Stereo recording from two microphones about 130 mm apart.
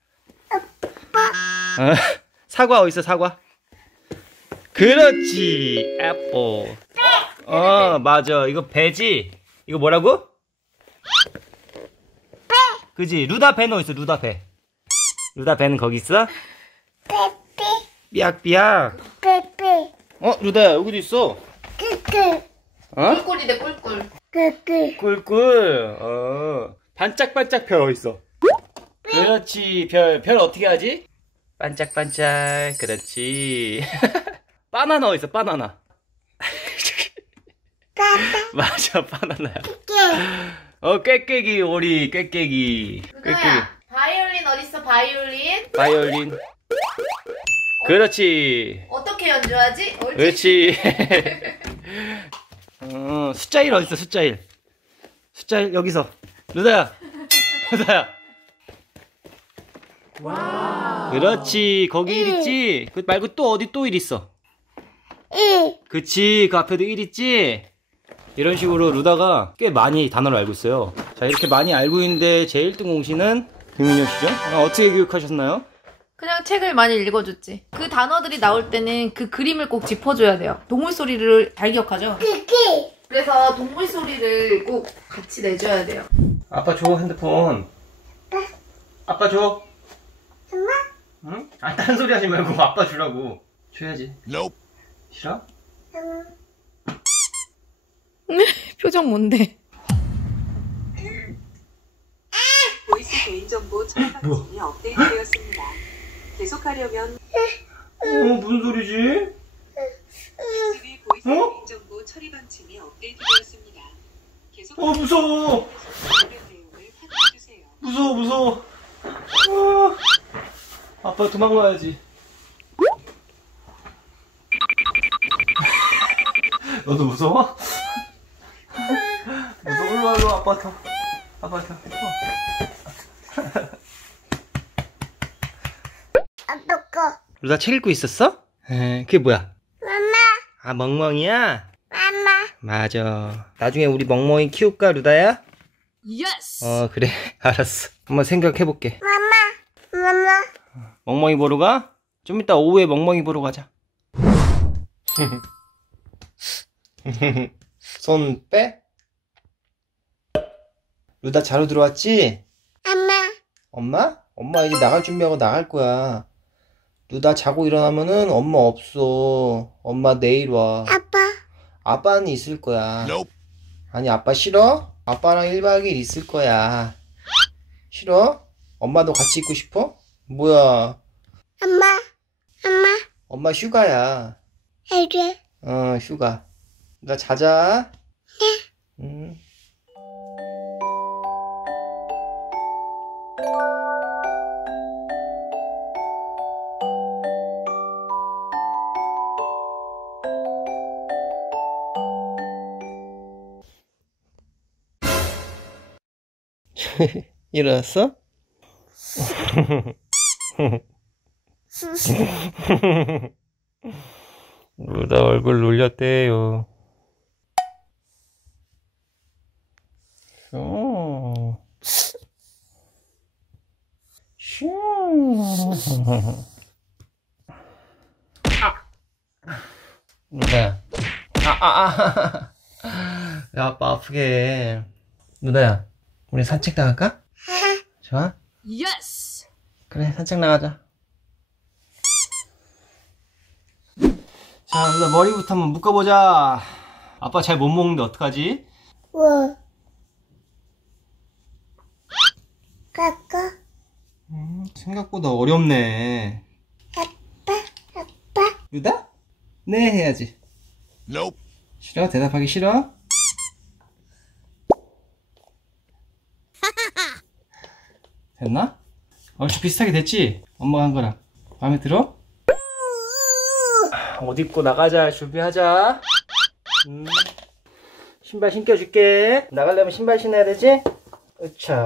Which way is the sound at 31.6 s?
5° left (ahead or behind).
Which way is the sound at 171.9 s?
25° right (ahead or behind).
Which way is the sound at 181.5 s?
50° left (ahead or behind).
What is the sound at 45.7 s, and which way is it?
Jingle bell, centre (ahead or behind).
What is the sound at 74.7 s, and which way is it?
Speech, 35° right (ahead or behind).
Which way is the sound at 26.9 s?
5° right (ahead or behind).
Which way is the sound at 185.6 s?
25° right (ahead or behind).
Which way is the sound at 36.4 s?
10° right (ahead or behind).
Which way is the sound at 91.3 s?
20° right (ahead or behind).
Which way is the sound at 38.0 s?
5° right (ahead or behind).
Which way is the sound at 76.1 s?
10° left (ahead or behind).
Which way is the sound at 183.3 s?
25° right (ahead or behind).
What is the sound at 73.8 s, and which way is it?
A woman's voice, centre (ahead or behind).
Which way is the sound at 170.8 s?
40° left (ahead or behind).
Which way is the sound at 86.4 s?
15° right (ahead or behind).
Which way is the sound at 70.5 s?
35° right (ahead or behind).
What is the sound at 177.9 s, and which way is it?
Speech, 25° right (ahead or behind).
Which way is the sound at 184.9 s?
45° left (ahead or behind).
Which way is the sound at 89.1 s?
20° right (ahead or behind).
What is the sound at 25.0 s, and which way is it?
Speech, 25° left (ahead or behind).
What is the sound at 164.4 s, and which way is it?
Speech, 25° right (ahead or behind).